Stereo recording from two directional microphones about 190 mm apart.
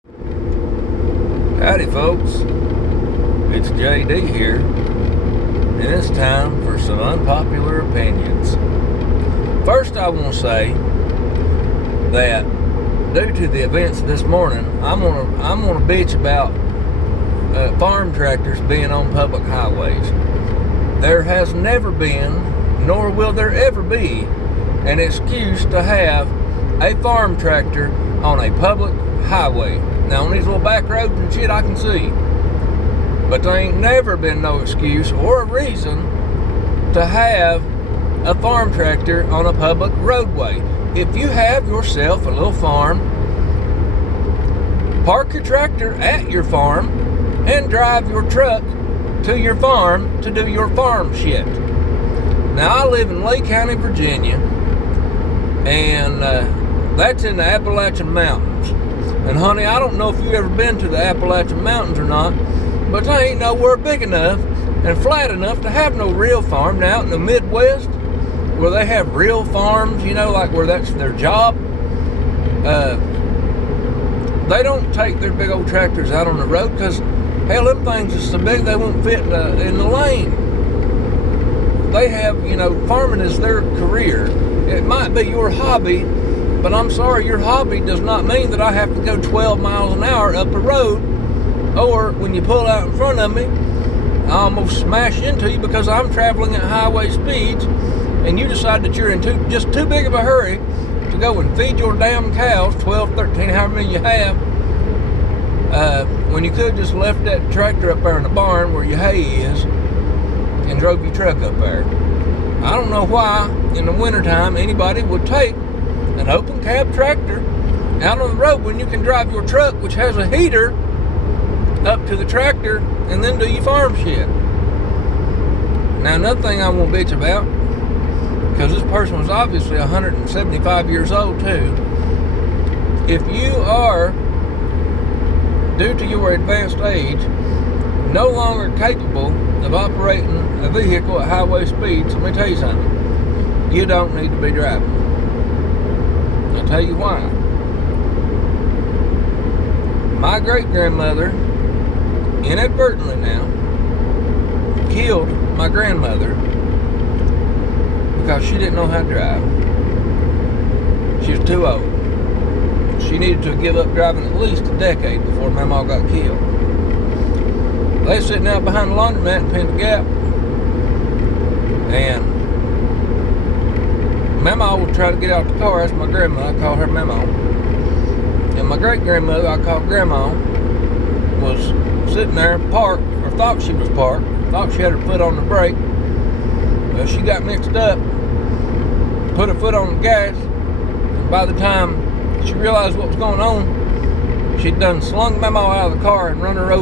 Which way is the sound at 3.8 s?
15° right (ahead or behind).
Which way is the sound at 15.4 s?
15° right (ahead or behind).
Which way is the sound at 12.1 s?
15° right (ahead or behind).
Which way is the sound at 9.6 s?
15° right (ahead or behind).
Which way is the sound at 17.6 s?
15° right (ahead or behind).